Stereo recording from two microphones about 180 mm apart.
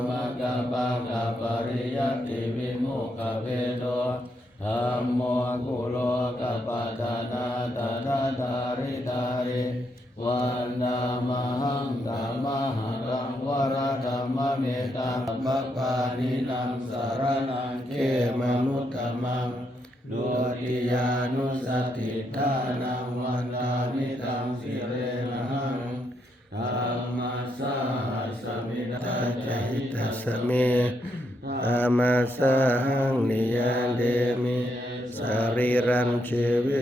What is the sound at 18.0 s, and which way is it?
Mantra, 5° left (ahead or behind).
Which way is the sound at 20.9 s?
5° left (ahead or behind).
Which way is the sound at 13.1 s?
20° left (ahead or behind).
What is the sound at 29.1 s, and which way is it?
Mantra, 10° left (ahead or behind).